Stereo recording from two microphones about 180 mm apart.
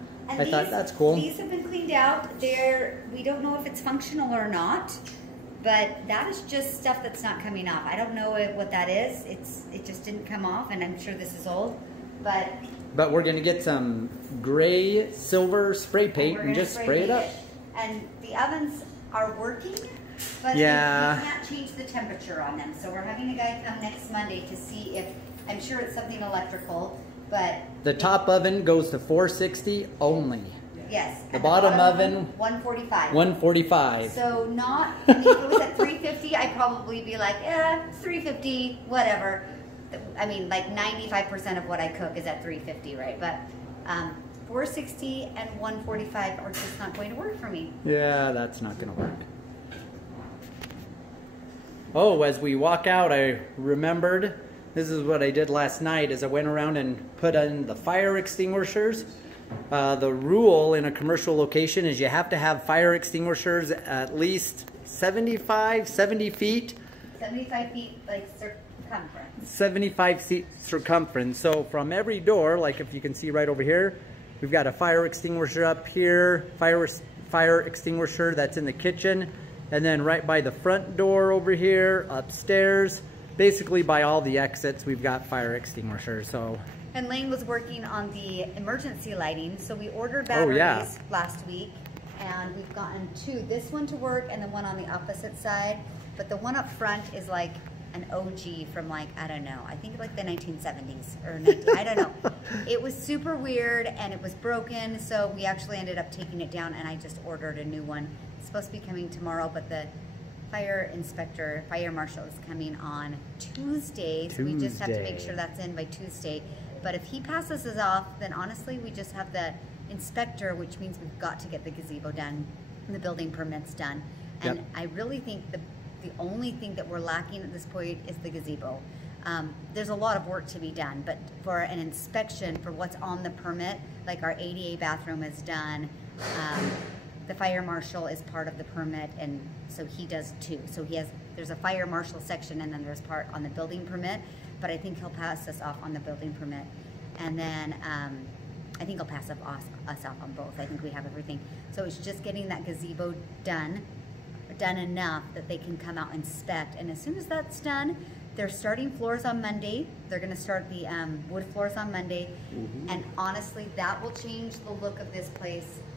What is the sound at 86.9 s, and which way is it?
A woman's voice, centre (ahead or behind).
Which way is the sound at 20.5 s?
15° left (ahead or behind).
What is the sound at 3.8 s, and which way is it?
A woman's voice, 55° right (ahead or behind).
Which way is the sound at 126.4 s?
Centre (ahead or behind).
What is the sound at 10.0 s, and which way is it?
A woman's voice, 60° right (ahead or behind).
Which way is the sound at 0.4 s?
20° left (ahead or behind).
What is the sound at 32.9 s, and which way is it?
A woman's voice, 30° left (ahead or behind).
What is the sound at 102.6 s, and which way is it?
A woman's voice, centre (ahead or behind).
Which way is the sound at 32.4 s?
45° left (ahead or behind).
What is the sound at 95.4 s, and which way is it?
A woman's voice, 25° right (ahead or behind).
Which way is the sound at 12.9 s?
20° left (ahead or behind).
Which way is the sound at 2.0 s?
45° right (ahead or behind).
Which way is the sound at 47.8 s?
30° left (ahead or behind).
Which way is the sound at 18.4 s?
5° left (ahead or behind).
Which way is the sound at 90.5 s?
10° left (ahead or behind).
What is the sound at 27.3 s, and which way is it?
A man's voice, 25° left (ahead or behind).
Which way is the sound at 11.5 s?
35° right (ahead or behind).